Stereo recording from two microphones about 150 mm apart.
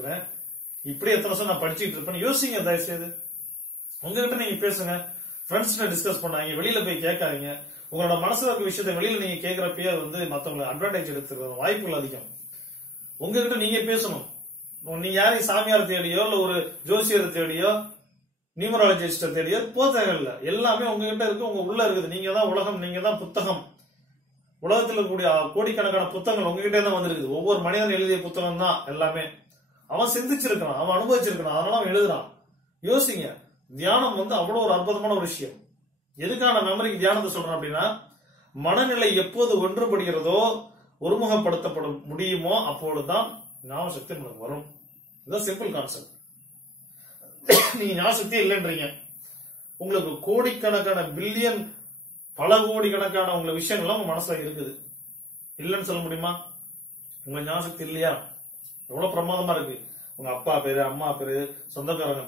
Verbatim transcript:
இப்படி எத்தனை வருஷம் நான் படிச்சுட்டு இருப்பேன் யோசிங்க தயவு செய்து. உங்ககிட்ட நீங்க பேசுங்க, ஃப்ரெண்ட்ஸ் டிஸ்கஸ் பண்ணாங்க, வெளியில போய் கேட்காதீங்க. உங்களோட மனசுல இருக்க விஷயத்த வெளியில நீங்க கேட்கறப்பயே வந்து மத்தவங்களை அட்வான்டேஜ் எடுத்துக்கிற வாய்ப்புகள் அதிகம். உங்ககிட்ட நீங்க பேசணும். நீங்க யாரையும் சாமியார் தேடியோ இல்ல ஒரு ஜோசியரை தேடியோ நியூமராலஜிஸ்ட தேடியோ போக தேவையில்லை. எல்லாமே உங்ககிட்ட இருக்கு, உங்க உள்ள இருக்குது. நீங்க தான் உலகம், நீங்க தான் புத்தகம். உலகத்தில் இருக்கக்கூடிய கோடிக்கணக்கான புத்தகங்கள் உங்ககிட்டே தான் வந்திருக்குது. ஒவ்வொரு மனிதன் எழுதிய புத்தகம் தான் எல்லாமே. அவன் சிந்திச்சிருக்கான், அவன் அனுபவிச்சிருக்கான், அதனால அவன் எழுதுறான். யோசிங்க, தியானம் வந்து அவ்வளவு ஒரு அற்புதமான ஒரு விஷயம். எதுக்கான மெமரிக்கு தியானத்தை சொல்றேன் அப்படின்னா, மனநிலை எப்போது ஒன்றுபடுகிறதோ ஒருமுகப்படுத்தப்பட முடியுமோ அப்பொழுதுதான் ஞாபக சக்தி நமக்கு வரும். இதுதான் சிம்பிள் கான்செப்ட். நீங்க ஞாபக சக்தி இல்லைன்றீங்க, உங்களுக்கு கோடிக்கணக்கான பில்லியன் பல கோடிக்கணக்கான உங்க விஷயங்கள்லாம் உங்க மனசுல இருக்குது. இல்லைன்னு சொல்ல முடியுமா? உங்க ஞாபக சக்தி இல்லையா? எவ்வளவு பிரமாதமா இருக்கு. உங்க அப்பா பேரு, அம்மா பேரு, சொந்தக்காரங்க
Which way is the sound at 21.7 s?
15° right (ahead or behind).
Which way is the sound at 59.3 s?
15° right (ahead or behind).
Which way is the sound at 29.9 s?
15° right (ahead or behind).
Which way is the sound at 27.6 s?
15° right (ahead or behind).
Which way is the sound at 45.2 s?
15° right (ahead or behind).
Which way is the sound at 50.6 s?
15° right (ahead or behind).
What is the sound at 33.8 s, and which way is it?
A man's voice, 15° right (ahead or behind).